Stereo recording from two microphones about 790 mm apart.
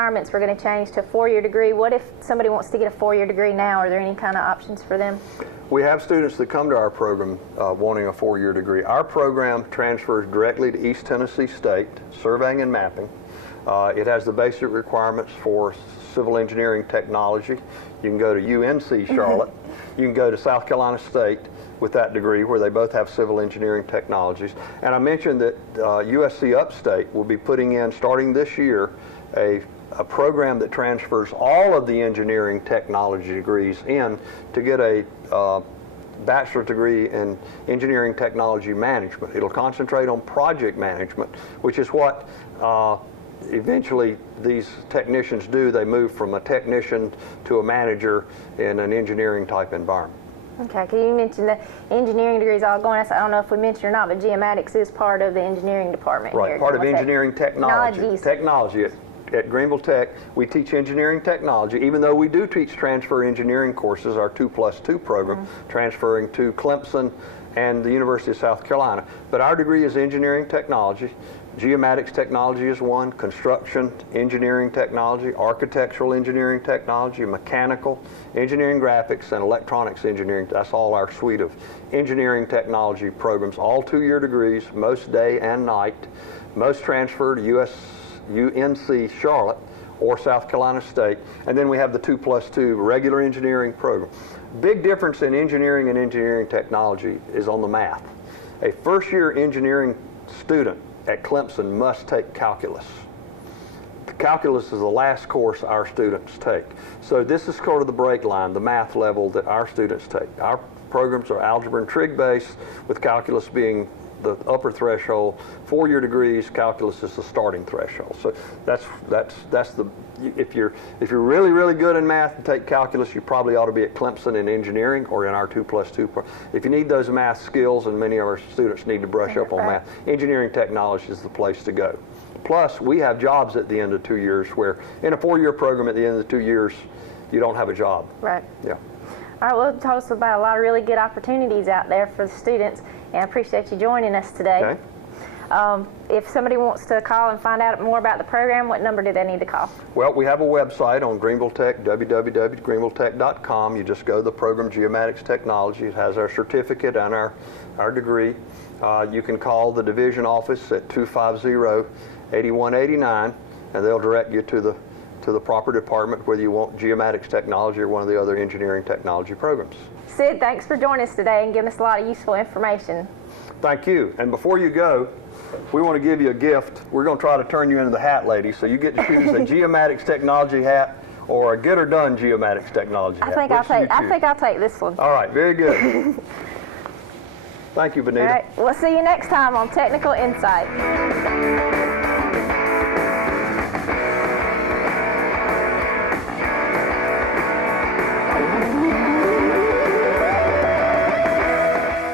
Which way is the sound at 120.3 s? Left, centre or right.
Left.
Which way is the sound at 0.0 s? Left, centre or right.
Right.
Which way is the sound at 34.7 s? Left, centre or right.
Left.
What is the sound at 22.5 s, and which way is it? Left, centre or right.
Speech, left.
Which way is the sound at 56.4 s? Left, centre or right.
Left.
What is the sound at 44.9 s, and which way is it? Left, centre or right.
Speech, left.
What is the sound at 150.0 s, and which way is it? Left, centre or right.
Speech, left.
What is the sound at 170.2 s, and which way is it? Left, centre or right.
A woman's voice, right.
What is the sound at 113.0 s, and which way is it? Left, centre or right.
Speech, left.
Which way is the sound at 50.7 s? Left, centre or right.
Right.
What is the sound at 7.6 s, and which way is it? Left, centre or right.
Speech, left.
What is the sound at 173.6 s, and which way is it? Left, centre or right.
Speech, left.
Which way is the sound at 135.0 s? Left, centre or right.
Left.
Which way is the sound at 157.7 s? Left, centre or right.
Left.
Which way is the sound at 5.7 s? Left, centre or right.
Left.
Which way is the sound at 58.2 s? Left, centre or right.
Left.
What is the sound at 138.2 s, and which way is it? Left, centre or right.
A woman's voice, right.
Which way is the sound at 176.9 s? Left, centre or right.
Left.